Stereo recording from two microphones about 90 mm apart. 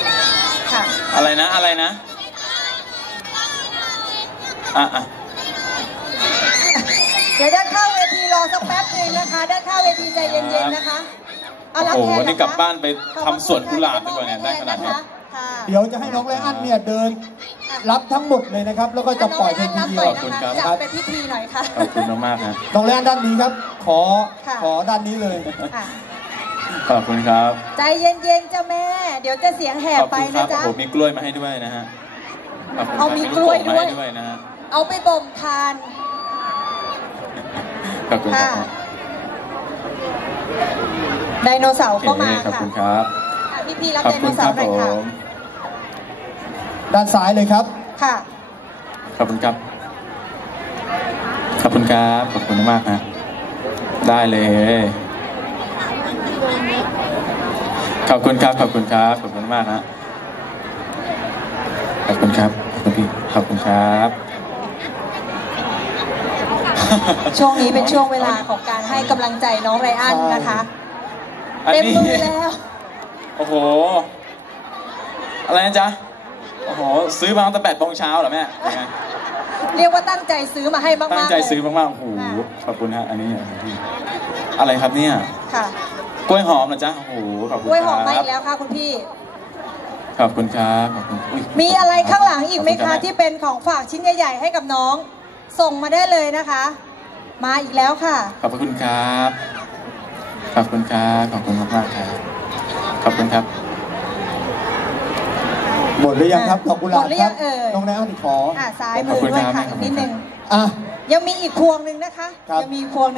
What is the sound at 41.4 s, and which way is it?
Speech, 15° left (ahead or behind).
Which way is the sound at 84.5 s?
20° left (ahead or behind).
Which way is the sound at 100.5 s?
15° left (ahead or behind).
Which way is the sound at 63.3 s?
20° left (ahead or behind).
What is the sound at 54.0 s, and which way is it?
A woman's voice, 15° left (ahead or behind).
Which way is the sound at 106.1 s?
15° left (ahead or behind).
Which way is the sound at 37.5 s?
15° left (ahead or behind).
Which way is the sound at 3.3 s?
15° left (ahead or behind).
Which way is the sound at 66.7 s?
10° left (ahead or behind).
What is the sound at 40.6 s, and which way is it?
Chatter, 20° right (ahead or behind).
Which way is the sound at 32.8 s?
15° left (ahead or behind).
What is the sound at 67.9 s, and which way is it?
A woman's voice, 10° left (ahead or behind).